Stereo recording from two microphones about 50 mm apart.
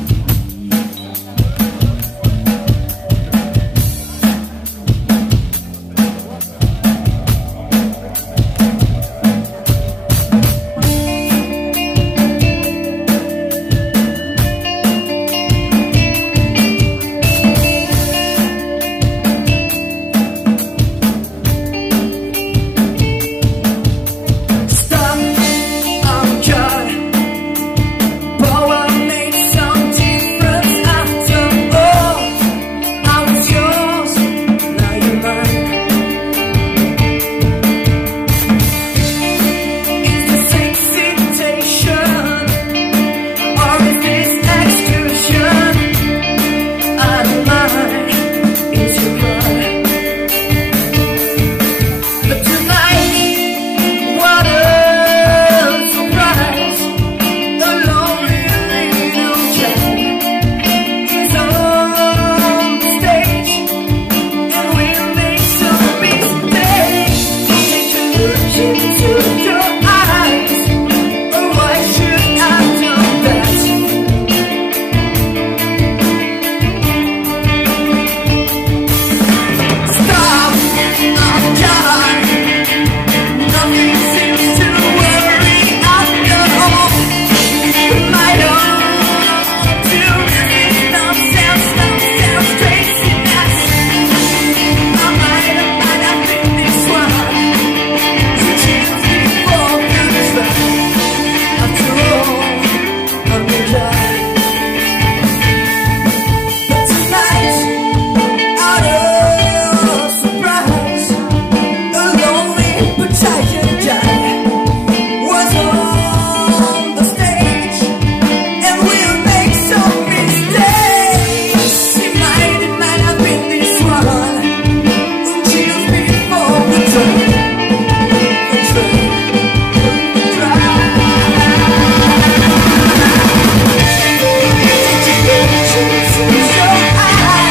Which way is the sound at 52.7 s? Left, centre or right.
Left.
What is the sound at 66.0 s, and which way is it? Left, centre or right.
Music, left.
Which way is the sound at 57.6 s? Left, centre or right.
Left.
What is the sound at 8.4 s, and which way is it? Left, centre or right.
Music, left.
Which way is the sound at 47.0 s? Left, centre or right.
Left.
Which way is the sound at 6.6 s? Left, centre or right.
Left.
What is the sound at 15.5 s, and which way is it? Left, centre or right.
Music, left.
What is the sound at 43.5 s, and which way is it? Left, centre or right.
Music, left.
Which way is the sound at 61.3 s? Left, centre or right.
Left.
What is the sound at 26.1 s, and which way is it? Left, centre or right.
Music, left.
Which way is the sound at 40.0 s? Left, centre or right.
Left.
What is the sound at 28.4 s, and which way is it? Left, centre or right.
Music, left.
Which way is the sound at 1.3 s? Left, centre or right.
Left.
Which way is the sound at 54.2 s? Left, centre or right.
Left.